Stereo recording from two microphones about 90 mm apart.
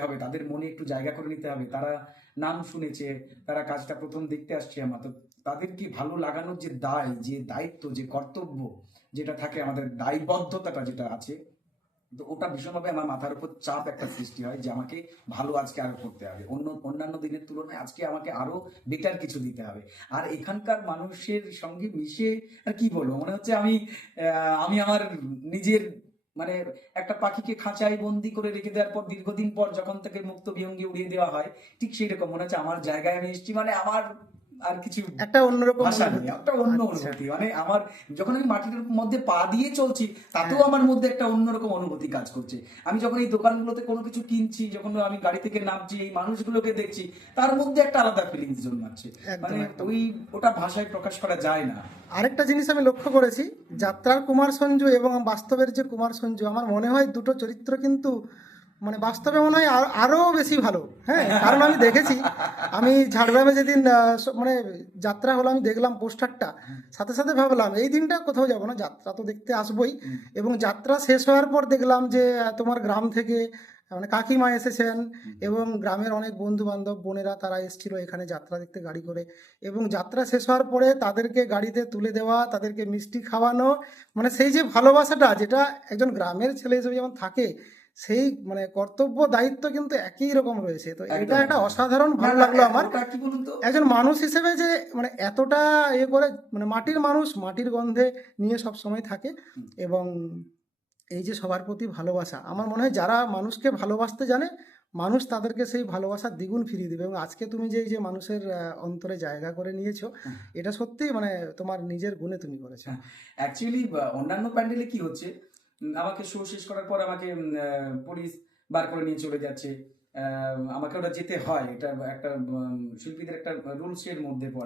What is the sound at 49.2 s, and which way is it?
Speech, 35° left (ahead or behind).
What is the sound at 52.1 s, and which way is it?
Speech, 35° left (ahead or behind).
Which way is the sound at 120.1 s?
45° left (ahead or behind).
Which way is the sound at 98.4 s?
15° left (ahead or behind).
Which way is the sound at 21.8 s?
45° left (ahead or behind).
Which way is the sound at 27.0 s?
45° left (ahead or behind).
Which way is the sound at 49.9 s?
50° left (ahead or behind).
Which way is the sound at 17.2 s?
50° left (ahead or behind).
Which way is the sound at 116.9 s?
45° left (ahead or behind).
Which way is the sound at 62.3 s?
35° left (ahead or behind).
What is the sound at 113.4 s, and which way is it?
Speech, 50° left (ahead or behind).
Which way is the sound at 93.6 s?
30° left (ahead or behind).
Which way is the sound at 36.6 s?
30° left (ahead or behind).